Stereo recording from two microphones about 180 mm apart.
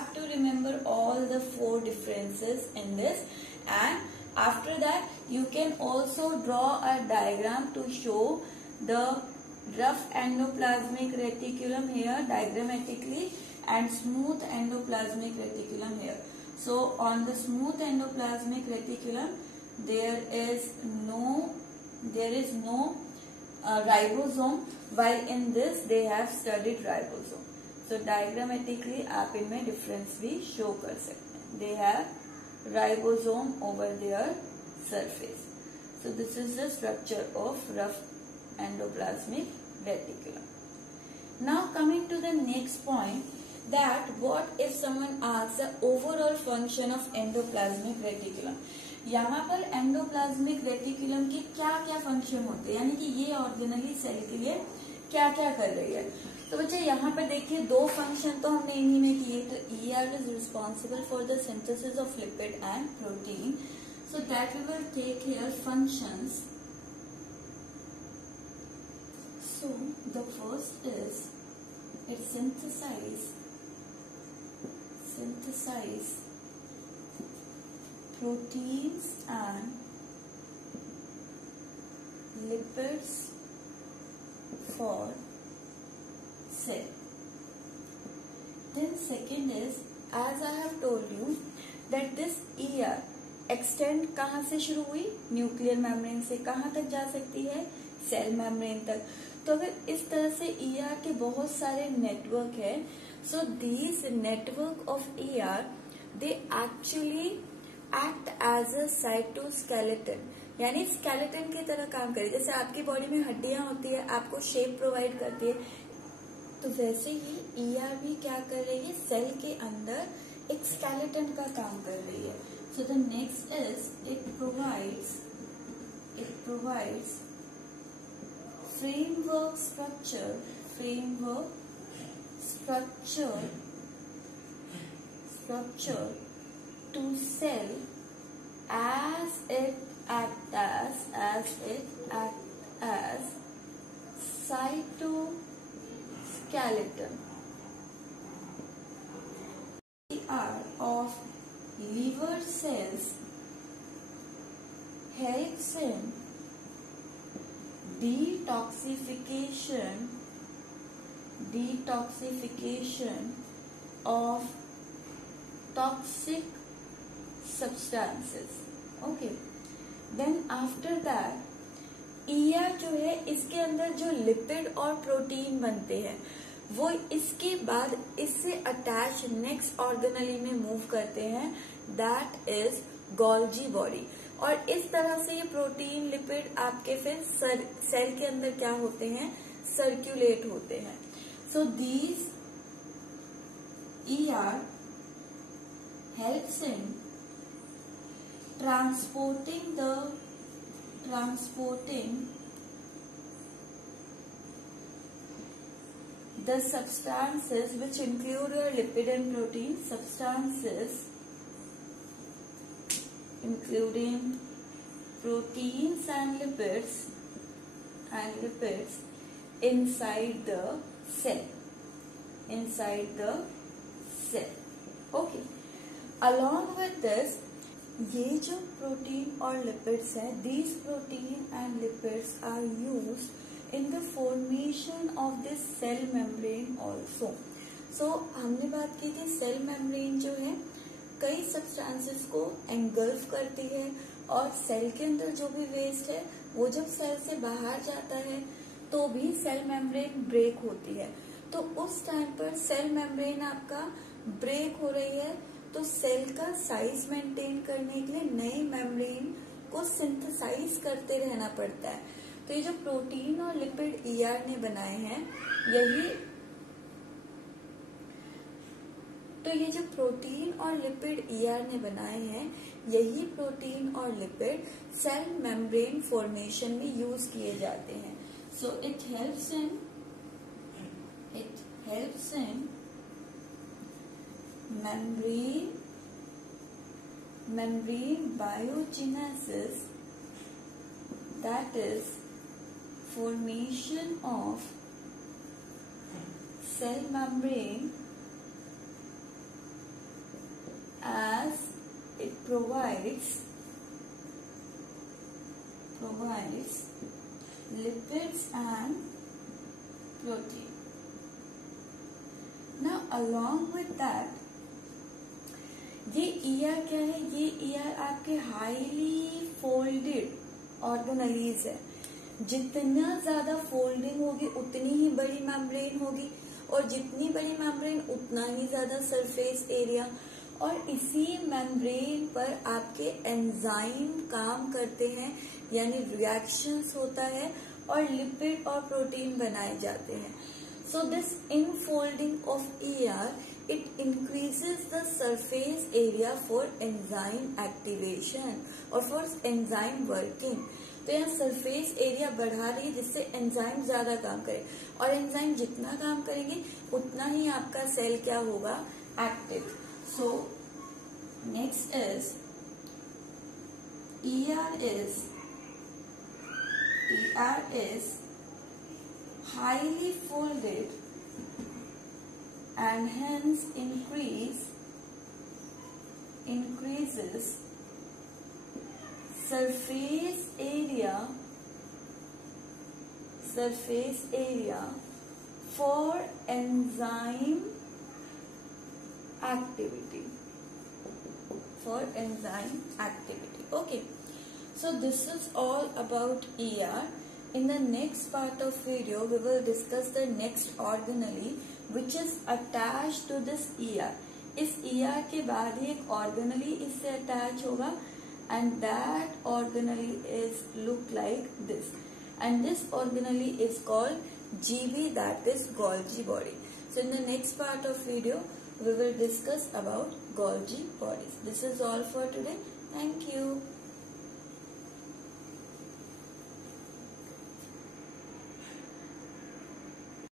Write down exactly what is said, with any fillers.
have to remember all the four differences in this, and after that you can also draw a diagram to show the rough endoplasmic reticulum here diagrammatically and smooth endoplasmic reticulum here. So on the smooth endoplasmic reticulum there is no there is no uh, ribosome, while in this they have studied ribosome. So diagrammatically आप इनमें difference भी show कर सकते हैं. They have ribosome over their surface. So this is the structure of rough endoplasmic reticulum. Now coming to the next point, that what if someone asks the overall function of endoplasmic reticulum. यहाँ पर endoplasmic reticulum की क्या क्या function होते हैं, यानी कि ये ऑर्गेनली सेल के लिए क्या क्या कर रही है. तो बच्चे यहाँ पर देखिए दो फंक्शन तो हमने इन्हीं में किए. तो E R is responsible for the synthesis of lipid and protein. So that we will take here functions. So the first is it synthesize synthesize proteins and lipids for cell. Then second is, as I have told you that this E R extend कहाँ से शुरू हुई, nuclear membrane से कहाँ तक जा सकती है, सेल मेम्ब्रेन तक. तो अगर इस तरह से E R के बहुत सारे नेटवर्क है, so these network of E R they actually act as a cytoskeleton, यानी स्केलेटन की तरह काम करे. जैसे आपकी बॉडी में हड्डियां होती है, आपको शेप प्रोवाइड करती है, तो वैसे ही E R भी क्या कर रही है, सेल के अंदर एक स्केलेटन का काम कर रही है. So the next is it provides it provides framework structure framework structure structure to cell as it act as as it act as cytoskeleton. E R of liver cells helps in detoxification detoxification of toxic substances. Okay. Then after that E R जो है इसके अंदर जो lipid और protein बनते हैं वो इसके बाद इससे अटैच नेक्स्ट ऑर्गेनली में मूव करते हैं, दैट इज गोल्जी बॉडी. और इस तरह से ये प्रोटीन लिपिड आपके फिर सर, सेल के अंदर क्या होते हैं, सर्कुलेट होते हैं. So these E R helps in transporting the transporting the substances which include your lipid and protein substances including proteins and lipids and lipids inside the cell. inside the cell. Okay. Along with this, ये जो protein or lipids है, these protein and lipids are used in the formation of this cell membrane also. So हमने बात की थी cell membrane जो है कई substances को engulf करती है और सेल के अंदर जो भी वेस्ट है वो जब सेल से बाहर जाता है तो भी सेल मेम्ब्रेन ब्रेक होती है. तो उस टाइम पर सेल मेम्ब्रेन आपका ब्रेक हो रही है तो सेल का साइज मेंटेन करने के लिए नए मेम्ब्रेन को सिंथेसाइज करते रहना पड़ता है. तो ये जो प्रोटीन और लिपिड ई आर ने बनाए हैं यही तो ये जो प्रोटीन और लिपिड ई आर ने बनाए हैं यही प्रोटीन और लिपिड सेल मेम्ब्रेन फॉर्मेशन में यूज किए जाते हैं. So it helps in it helps in membrane membrane biogenesis, that is formation of cell membrane, as it provides provides lipids and protein. Now along with that, ये E R क्या है? ये E R आपके highly folded organelles है. जितना ज्यादा folding होगी उतनी ही बड़ी मेम्ब्रेन होगी और जितनी बड़ी मेम्ब्रेन उतना ही ज्यादा सरफेस एरिया. और इसी मेम्ब्रेन पर आपके एंजाइम काम करते हैं यानी रिएक्शंस होता है और लिपिड और प्रोटीन बनाए जाते हैं. So this infolding of E R it increases the surface area for enzyme activation or for enzyme working. तो यहाँ सरफेस एरिया बढ़ा रही है जिससे एंजाइम ज्यादा काम करे और एंजाइम जितना काम करेंगे उतना ही आपका सेल क्या होगा? Active. So next is E R is E R is highly folded and hence increase increases surface area surface area for enzyme activity for enzyme activity. Okay, so this is all about E R. In the next part of video we will discuss the next organelle which is attached to this E R. इस E R के बाद ही एक organelle इससे attach होगा and that organelle is look like this and this organelle is called G B, that is Golgi body. So in the next part of video we will discuss about Golgi bodies. This is all for today. Thank you.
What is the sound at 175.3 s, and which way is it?
A woman's voice, 10° right (ahead or behind).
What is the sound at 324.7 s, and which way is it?
A woman's voice, 15° right (ahead or behind).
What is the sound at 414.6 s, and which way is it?
A woman's voice, 15° right (ahead or behind).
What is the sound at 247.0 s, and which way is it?
Speech, 20° right (ahead or behind).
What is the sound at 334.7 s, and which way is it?
A woman's voice, 15° right (ahead or behind).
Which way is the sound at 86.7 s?
20° right (ahead or behind).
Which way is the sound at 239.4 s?
20° right (ahead or behind).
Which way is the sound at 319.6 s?
5° right (ahead or behind).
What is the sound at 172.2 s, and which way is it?
A woman's voice, 10° right (ahead or behind).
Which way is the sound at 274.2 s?
15° right (ahead or behind).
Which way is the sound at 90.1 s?
25° right (ahead or behind).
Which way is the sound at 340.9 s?
10° right (ahead or behind).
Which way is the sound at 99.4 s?
Centre (ahead or behind).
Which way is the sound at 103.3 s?
10° right (ahead or behind).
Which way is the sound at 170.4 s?
Centre (ahead or behind).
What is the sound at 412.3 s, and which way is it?
A woman's voice, centre (ahead or behind).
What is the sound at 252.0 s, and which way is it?
A woman's voice, 15° right (ahead or behind).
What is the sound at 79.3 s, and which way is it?
A woman's voice, 15° right (ahead or behind).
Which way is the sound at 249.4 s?
5° right (ahead or behind).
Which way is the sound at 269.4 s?
10° right (ahead or behind).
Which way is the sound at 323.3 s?
10° right (ahead or behind).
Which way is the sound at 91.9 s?
Centre (ahead or behind).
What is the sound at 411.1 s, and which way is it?
A woman's voice, centre (ahead or behind).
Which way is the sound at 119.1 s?
20° right (ahead or behind).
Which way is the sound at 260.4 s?
15° right (ahead or behind).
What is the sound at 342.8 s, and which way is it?
A woman's voice, 15° right (ahead or behind).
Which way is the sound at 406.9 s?
Centre (ahead or behind).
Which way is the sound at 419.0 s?
20° right (ahead or behind).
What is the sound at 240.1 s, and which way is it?
A woman's voice, 20° right (ahead or behind).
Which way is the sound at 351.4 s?
20° right (ahead or behind).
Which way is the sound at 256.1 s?
15° right (ahead or behind).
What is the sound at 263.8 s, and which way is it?
A woman's voice, 15° right (ahead or behind).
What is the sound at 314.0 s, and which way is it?
A woman's voice, 15° right (ahead or behind).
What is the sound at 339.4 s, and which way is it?
A woman's voice, 15° right (ahead or behind).